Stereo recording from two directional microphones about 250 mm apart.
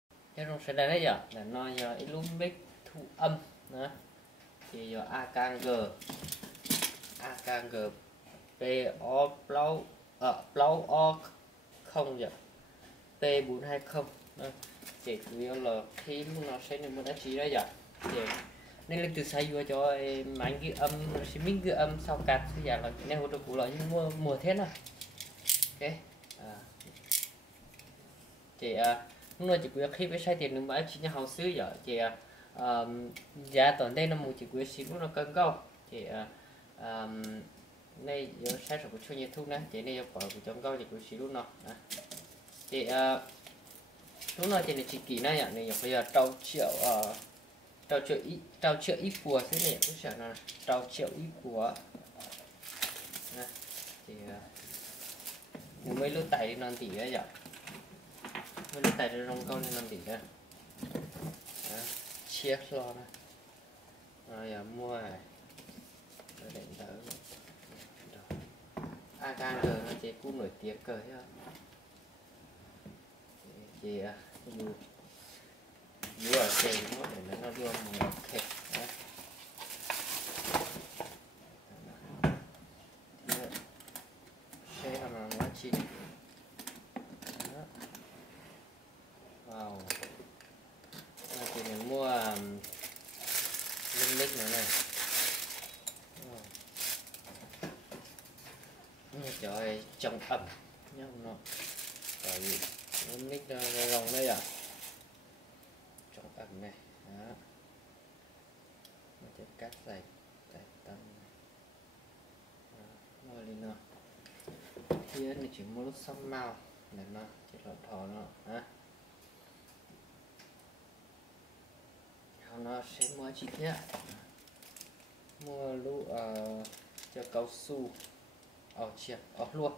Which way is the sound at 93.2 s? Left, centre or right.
Centre.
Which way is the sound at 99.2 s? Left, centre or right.
Centre.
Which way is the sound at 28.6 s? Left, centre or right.
Centre.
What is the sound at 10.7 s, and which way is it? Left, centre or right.
Speech, centre.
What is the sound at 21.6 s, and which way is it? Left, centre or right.
Speech, centre.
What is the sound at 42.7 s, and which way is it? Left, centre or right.
Speech, centre.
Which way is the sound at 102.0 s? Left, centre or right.
Centre.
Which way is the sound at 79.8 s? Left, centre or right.
Centre.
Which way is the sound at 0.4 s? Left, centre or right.
Centre.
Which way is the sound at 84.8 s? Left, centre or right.
Centre.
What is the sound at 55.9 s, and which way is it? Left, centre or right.
Speech, centre.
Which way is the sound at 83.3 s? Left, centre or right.
Centre.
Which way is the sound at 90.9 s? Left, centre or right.
Centre.